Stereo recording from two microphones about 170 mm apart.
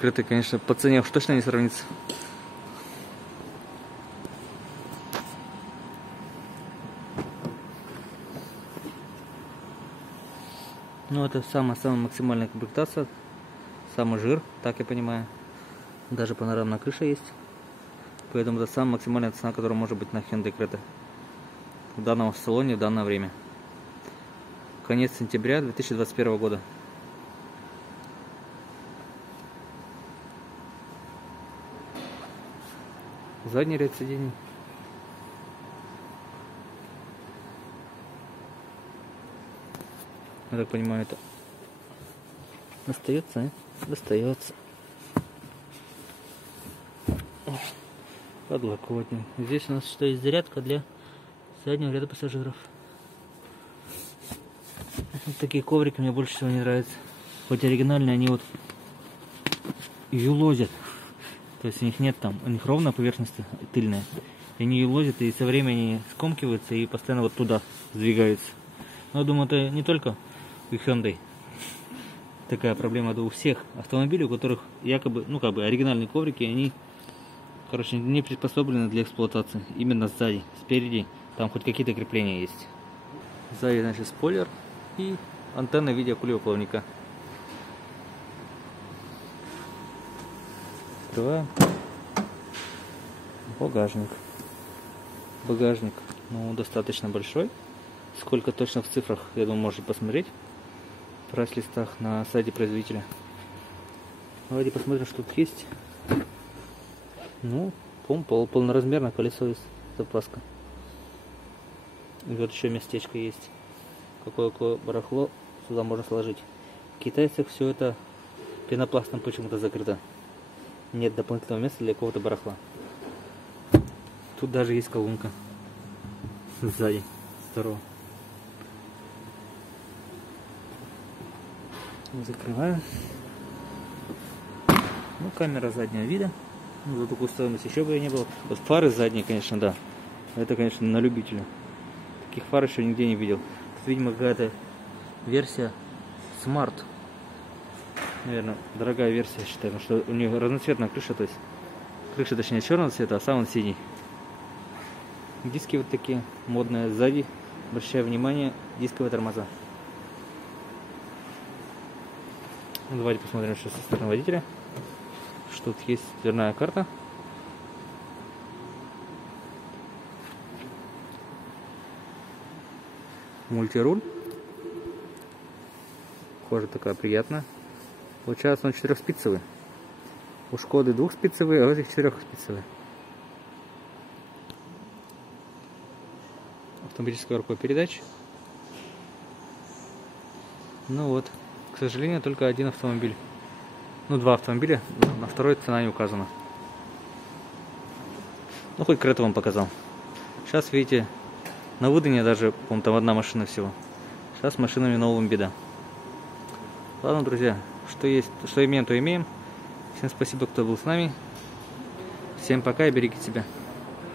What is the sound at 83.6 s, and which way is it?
Speech, centre (ahead or behind).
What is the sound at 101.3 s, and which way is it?
Speech, centre (ahead or behind).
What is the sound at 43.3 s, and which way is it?
Speech, 10° left (ahead or behind).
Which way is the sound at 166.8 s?
5° right (ahead or behind).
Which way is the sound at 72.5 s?
Centre (ahead or behind).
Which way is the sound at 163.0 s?
5° left (ahead or behind).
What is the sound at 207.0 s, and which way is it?
Speech, 5° right (ahead or behind).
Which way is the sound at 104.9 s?
5° right (ahead or behind).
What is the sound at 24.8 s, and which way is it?
Speech, centre (ahead or behind).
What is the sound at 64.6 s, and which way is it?
Speech, 10° right (ahead or behind).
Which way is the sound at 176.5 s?
15° right (ahead or behind).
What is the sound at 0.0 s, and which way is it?
Speech, 5° left (ahead or behind).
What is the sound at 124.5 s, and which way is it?
Speech, 5° right (ahead or behind).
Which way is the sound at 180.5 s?
20° right (ahead or behind).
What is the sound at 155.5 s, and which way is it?
Speech, 5° left (ahead or behind).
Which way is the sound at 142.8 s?
5° right (ahead or behind).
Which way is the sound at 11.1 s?
10° left (ahead or behind).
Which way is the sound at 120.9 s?
5° left (ahead or behind).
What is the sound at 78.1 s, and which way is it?
Speech, centre (ahead or behind).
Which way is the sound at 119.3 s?
5° right (ahead or behind).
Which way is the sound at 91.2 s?
35° left (ahead or behind).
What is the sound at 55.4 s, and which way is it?
Speech, 5° right (ahead or behind).